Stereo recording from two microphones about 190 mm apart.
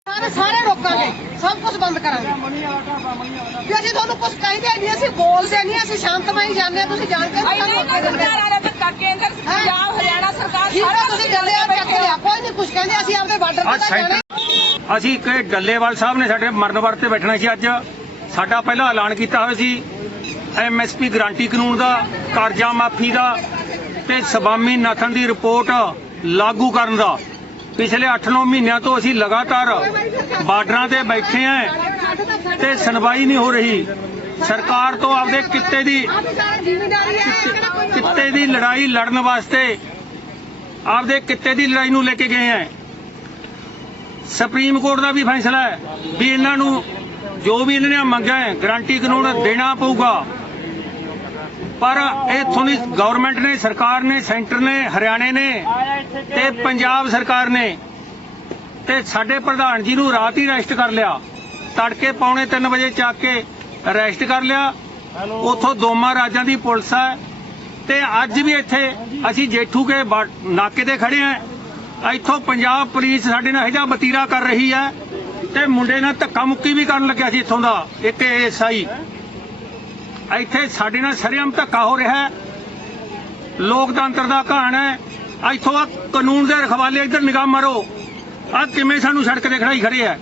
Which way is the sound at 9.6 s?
20° left (ahead or behind).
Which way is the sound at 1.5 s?
Centre (ahead or behind).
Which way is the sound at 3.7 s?
Centre (ahead or behind).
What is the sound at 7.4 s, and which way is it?
Speech, 15° left (ahead or behind).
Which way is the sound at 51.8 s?
Centre (ahead or behind).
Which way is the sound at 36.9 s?
60° left (ahead or behind).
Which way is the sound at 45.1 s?
5° right (ahead or behind).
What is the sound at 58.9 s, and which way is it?
A man's voice, 5° right (ahead or behind).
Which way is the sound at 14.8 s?
5° right (ahead or behind).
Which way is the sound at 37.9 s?
5° right (ahead or behind).